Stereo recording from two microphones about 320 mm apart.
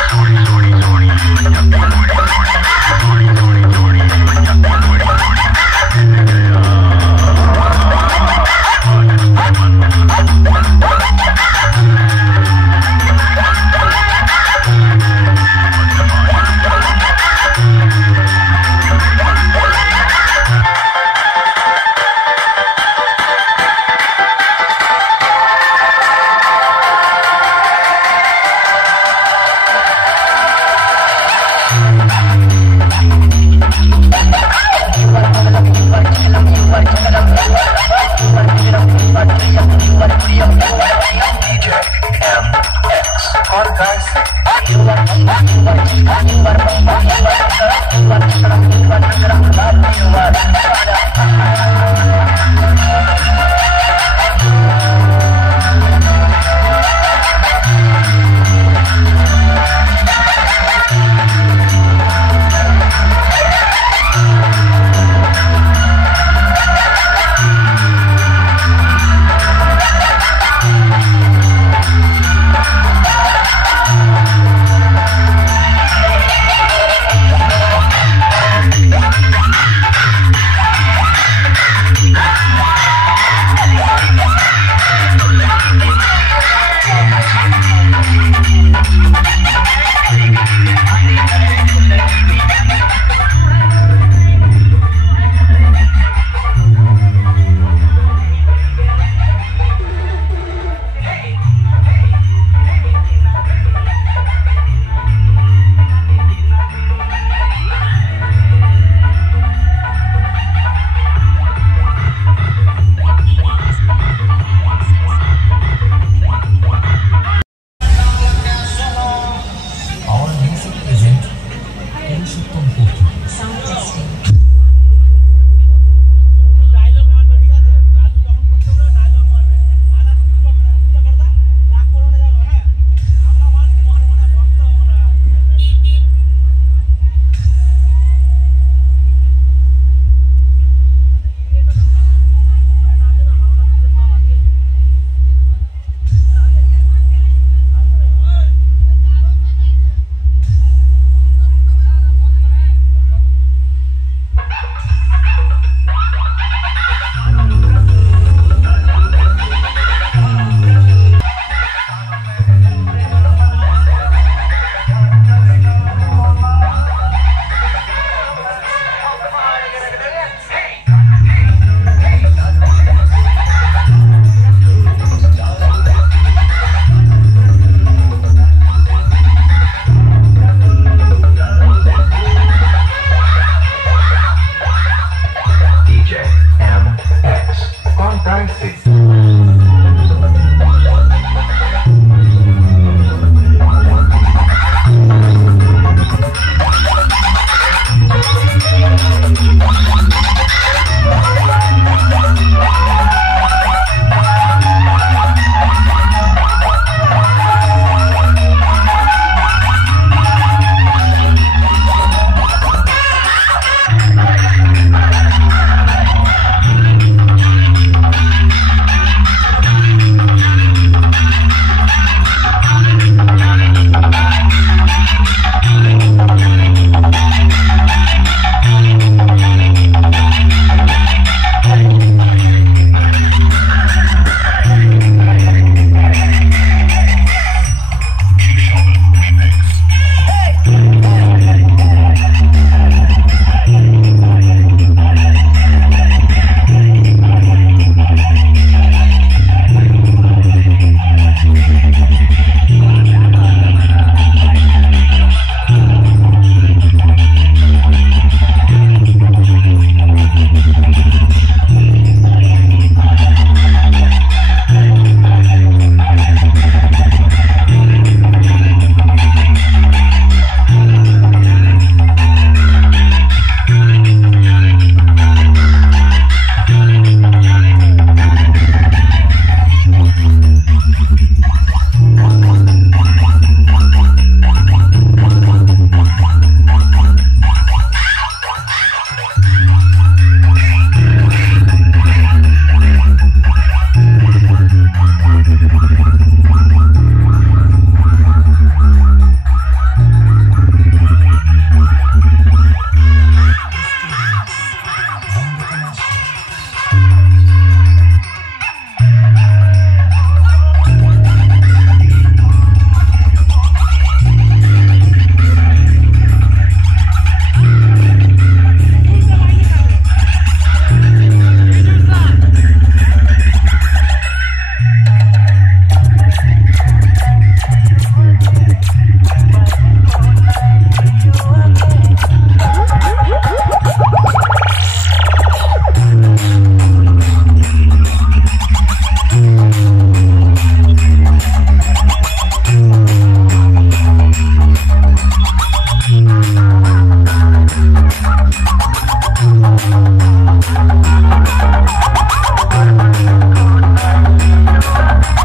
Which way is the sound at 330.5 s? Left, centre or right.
Centre.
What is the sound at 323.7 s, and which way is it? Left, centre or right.
Music, centre.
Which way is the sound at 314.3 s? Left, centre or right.
Centre.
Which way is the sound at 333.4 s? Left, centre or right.
Centre.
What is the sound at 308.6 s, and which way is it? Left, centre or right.
Music, centre.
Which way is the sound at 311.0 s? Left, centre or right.
Centre.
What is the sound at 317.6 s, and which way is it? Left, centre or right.
Music, centre.